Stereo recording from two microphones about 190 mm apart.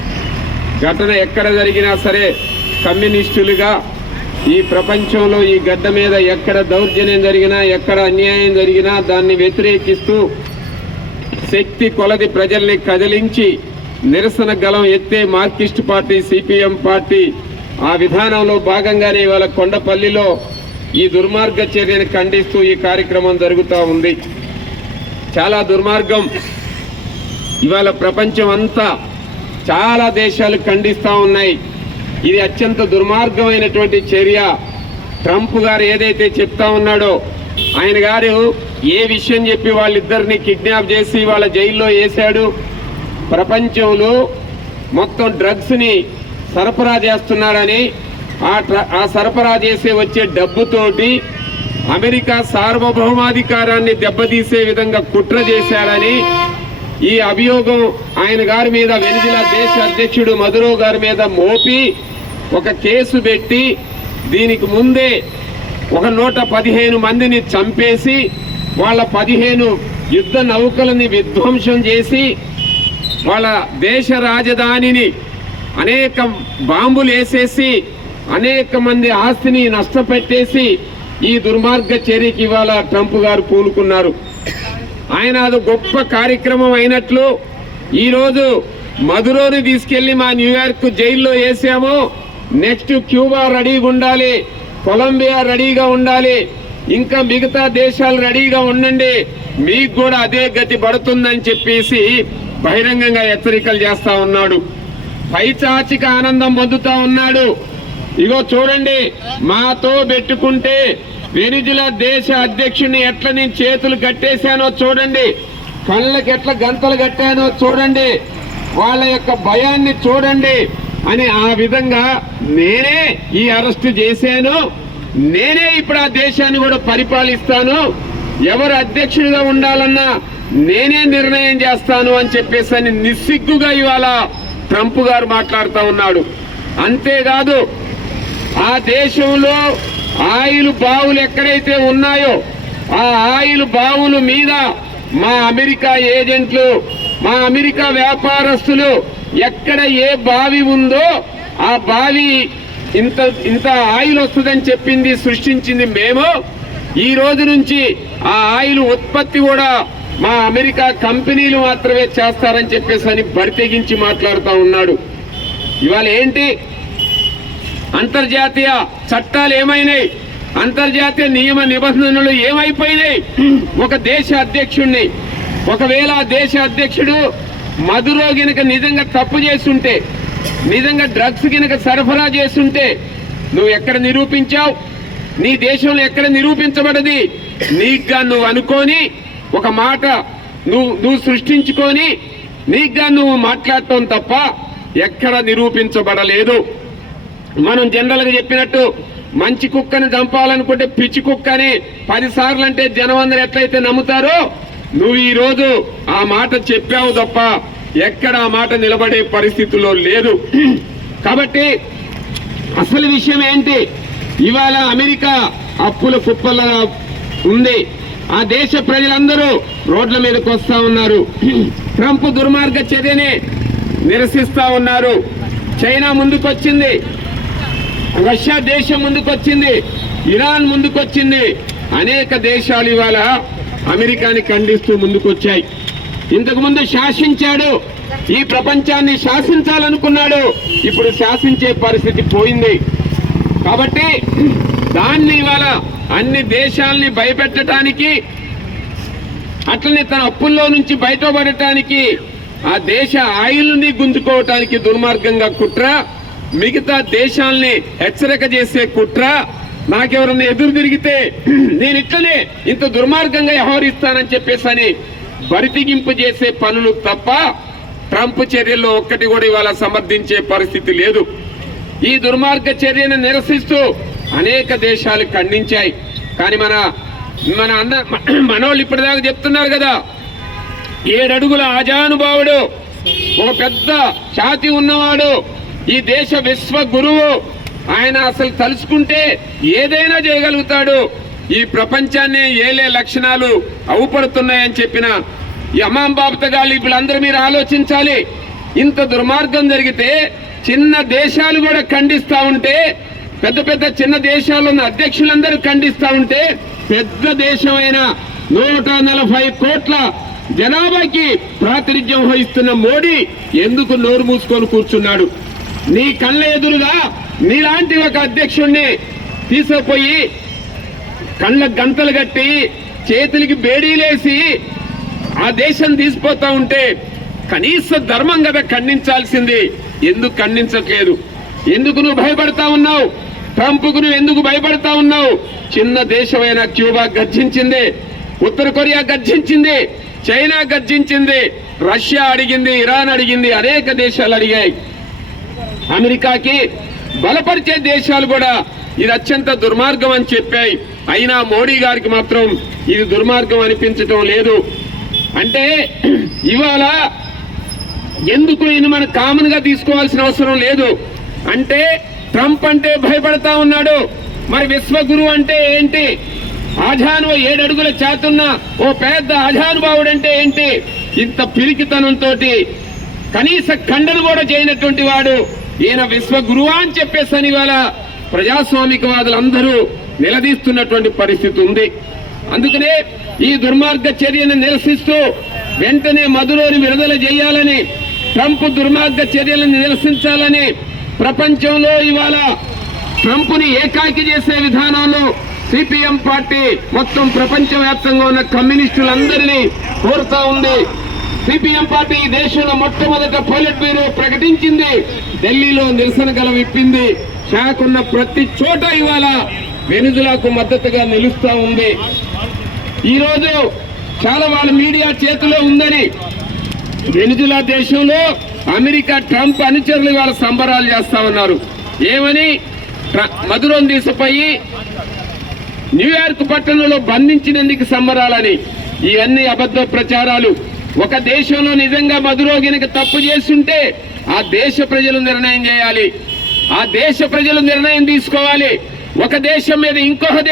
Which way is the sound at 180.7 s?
50° left (ahead or behind).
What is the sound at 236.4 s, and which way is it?
A man's voice, 30° left (ahead or behind).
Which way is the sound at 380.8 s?
50° left (ahead or behind).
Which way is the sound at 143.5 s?
50° left (ahead or behind).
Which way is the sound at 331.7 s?
55° left (ahead or behind).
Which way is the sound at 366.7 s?
50° left (ahead or behind).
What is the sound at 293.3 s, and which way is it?
A man's voice, 55° left (ahead or behind).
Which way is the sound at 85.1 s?
5° right (ahead or behind).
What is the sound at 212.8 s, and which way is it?
A man's voice, 20° left (ahead or behind).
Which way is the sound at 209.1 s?
50° left (ahead or behind).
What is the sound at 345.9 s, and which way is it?
A man's voice, 55° left (ahead or behind).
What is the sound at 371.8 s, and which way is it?
Speech, 5° right (ahead or behind).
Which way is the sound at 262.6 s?
50° left (ahead or behind).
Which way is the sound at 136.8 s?
55° left (ahead or behind).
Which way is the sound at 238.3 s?
50° left (ahead or behind).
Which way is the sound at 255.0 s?
50° left (ahead or behind).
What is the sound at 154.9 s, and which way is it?
Speech, 50° left (ahead or behind).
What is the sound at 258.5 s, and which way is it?
A man's voice, 50° left (ahead or behind).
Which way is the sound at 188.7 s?
5° right (ahead or behind).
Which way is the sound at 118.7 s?
25° right (ahead or behind).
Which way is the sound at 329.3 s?
55° left (ahead or behind).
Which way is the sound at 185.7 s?
55° left (ahead or behind).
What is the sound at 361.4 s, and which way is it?
Speech, 10° right (ahead or behind).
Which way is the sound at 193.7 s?
55° left (ahead or behind).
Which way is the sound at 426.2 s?
55° left (ahead or behind).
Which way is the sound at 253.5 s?
50° left (ahead or behind).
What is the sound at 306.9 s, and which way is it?
A man's voice, 35° left (ahead or behind).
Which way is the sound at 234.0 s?
55° left (ahead or behind).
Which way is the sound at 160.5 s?
50° left (ahead or behind).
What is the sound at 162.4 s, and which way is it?
A man's voice, 50° left (ahead or behind).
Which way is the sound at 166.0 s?
50° left (ahead or behind).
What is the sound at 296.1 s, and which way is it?
A man's voice, 55° left (ahead or behind).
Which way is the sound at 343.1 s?
50° left (ahead or behind).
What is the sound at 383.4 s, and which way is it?
A man's voice, 50° left (ahead or behind).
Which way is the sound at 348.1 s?
55° left (ahead or behind).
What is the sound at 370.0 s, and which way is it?
A man's voice, 45° left (ahead or behind).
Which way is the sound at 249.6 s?
50° left (ahead or behind).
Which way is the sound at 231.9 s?
45° left (ahead or behind).